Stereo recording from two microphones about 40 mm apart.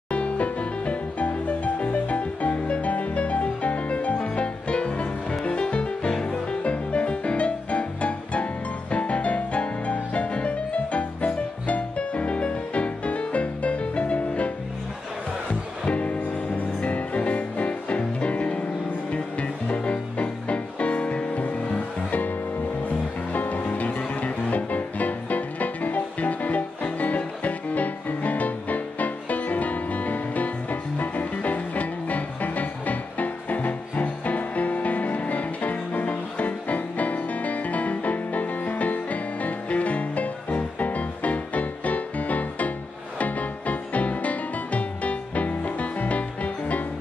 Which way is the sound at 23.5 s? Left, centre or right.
Left.